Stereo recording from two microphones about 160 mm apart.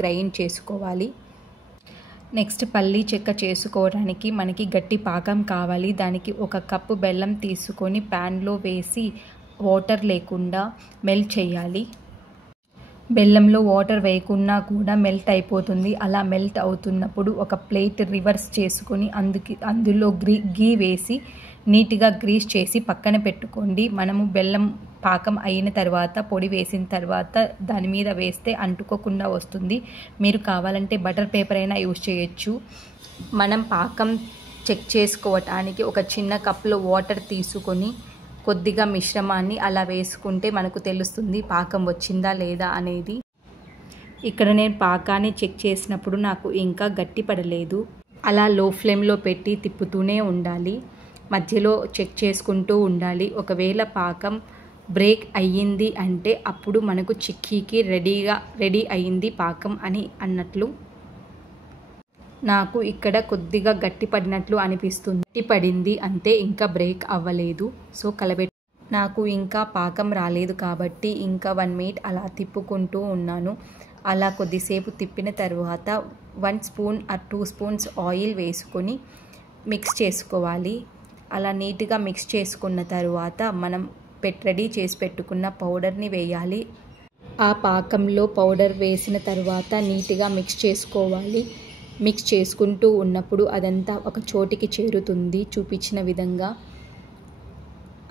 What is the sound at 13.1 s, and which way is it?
Speech, 15° right (ahead or behind).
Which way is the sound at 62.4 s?
15° right (ahead or behind).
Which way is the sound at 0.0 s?
20° right (ahead or behind).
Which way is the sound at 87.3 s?
30° right (ahead or behind).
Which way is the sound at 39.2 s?
15° right (ahead or behind).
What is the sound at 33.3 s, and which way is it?
A woman's voice, 25° right (ahead or behind).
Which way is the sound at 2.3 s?
15° right (ahead or behind).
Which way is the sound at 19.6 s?
10° right (ahead or behind).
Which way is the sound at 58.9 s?
10° right (ahead or behind).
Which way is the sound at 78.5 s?
15° right (ahead or behind).